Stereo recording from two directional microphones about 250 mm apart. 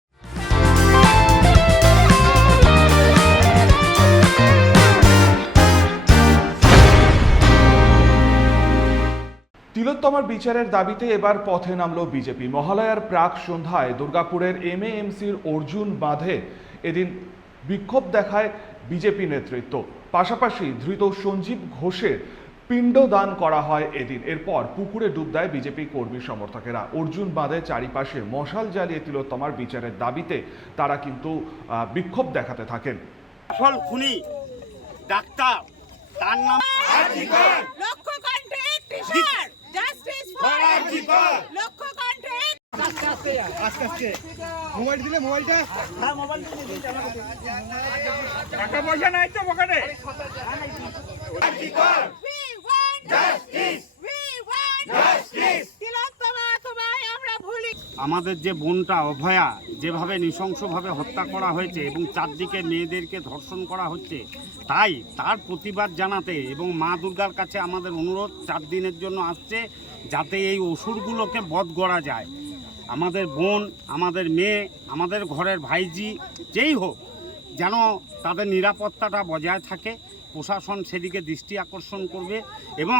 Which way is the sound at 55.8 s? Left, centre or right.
Centre.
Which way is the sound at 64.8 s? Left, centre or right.
Centre.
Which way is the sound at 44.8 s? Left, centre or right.
Right.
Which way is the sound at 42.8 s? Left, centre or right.
Right.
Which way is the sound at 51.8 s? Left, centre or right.
Left.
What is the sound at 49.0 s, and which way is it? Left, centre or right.
A man's voice, centre.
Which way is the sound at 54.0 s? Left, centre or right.
Left.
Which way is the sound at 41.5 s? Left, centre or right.
Centre.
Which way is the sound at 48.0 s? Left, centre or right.
Centre.